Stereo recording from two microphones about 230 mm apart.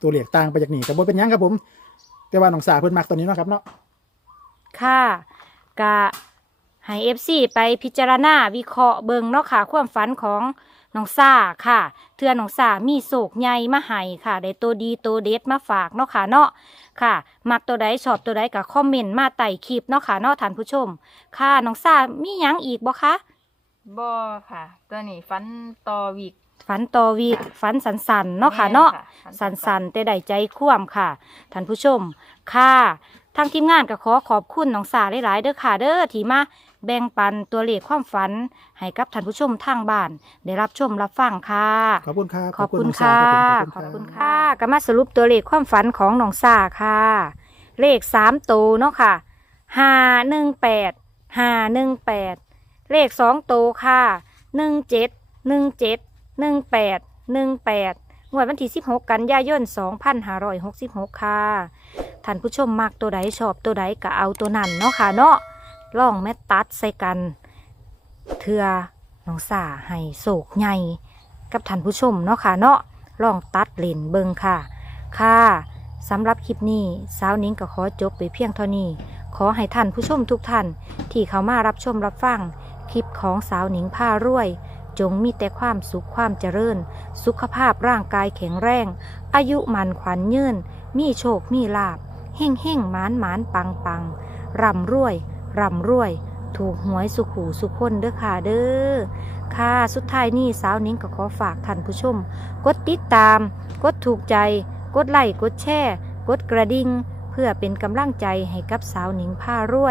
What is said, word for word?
ตัวเลขต่างไปจากนี้แต่บ่เป็นยังครับผมแต่ว่าน้องสาเพิ่นมักตัวนี้เนาะครับเนาะค่ะกะให้ เอฟ ซี ไปพิจารณาวิเคราะห์เบิ่งเนาะค่ะความฝันของน้องสาค่ะเทื่อน้องสามีโศกใหญ่มาให้ค่ะได้ตัวดีตัวเด็ดมาฝากเนาะค่ะเนาะค่ะมักตัวใดชอบตัวใดก็คอมเมนต์มาใต้คลิปเนาะค่ะเนาะท่านผู้ชมค่ะน้องสามีหยังอีกบ่คะบ่ค่ะตัวนี้ฝันต่อวิกฝันต่อวิกฝันสันๆเนาะค่ะเนาะสันๆแต่ได้ใจคว่ำค่ะท่านผู้ชมค่ะทางทีมงานก็ขอขอบคุณน้องสาหลายๆเด้อค่ะเด้อที่มาแบ่งปันตัวเลขความฝันให้กับท่านผู้ชมทางบ้านได้รับชมรับฟังค่ะขอบคุณค่ะขอบคุณค่ะขอบคุณค่ะก็มาสรุปตัวเลขความฝันของน้องสาค่ะเลขสามตัวเนาะค่ะห้าหนึ่งแปดห้าหนึ่งแปดเลขสองตัวค่ะหนึ่งเจ็ดหนึ่งเจ็ดหนึ่งแปดหนึ่งแปดงวดวันที่สิบหกกันยายนสองพันห้าร้อยหกสิบหกค่ะท่านผู้ชมมักตัวใดชอบตัวใดก็เอาตัวนั้นเนาะค่ะเนาะล่องแม่ตัดใส่กันเถื่อน้องสาให้โศกใหญ่กับท่านผู้ชมเนาะค่ะเนาะล่องตัดเลนเบิงค่ะค่ะสำหรับคลิปนี้สาวนิ้งก็ขอจบไปเพียงเท่านี้ขอให้ท่านผู้ชมทุกท่านที่เข้ามารับชมรับฟังคลิปของสาวนิ้งผ้ารวยจงมีแต่ความสุขความเจริญสุขภาพร่างกายแข็งแรงอายุมันขวัญยืนมีโชคมีลาภเฮ่งเฮ่งหมานหมานปังปังร่ำรวยร่ำรวยถูกหวยสุขหูสุขคนเด้อค่ะเด้อค่ะสุดท้ายนี้สาวนิ้งก็ขอฝากท่านผู้ชมกดติดตามกดถูกใจกดไลค์กดแชร์กดกระดิ่งเพื่อเป็นกำลังใจให้กับสาวนิ้งผ้ารวย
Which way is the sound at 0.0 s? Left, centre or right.
Left.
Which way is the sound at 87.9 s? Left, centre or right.
Centre.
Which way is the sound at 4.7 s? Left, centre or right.
Centre.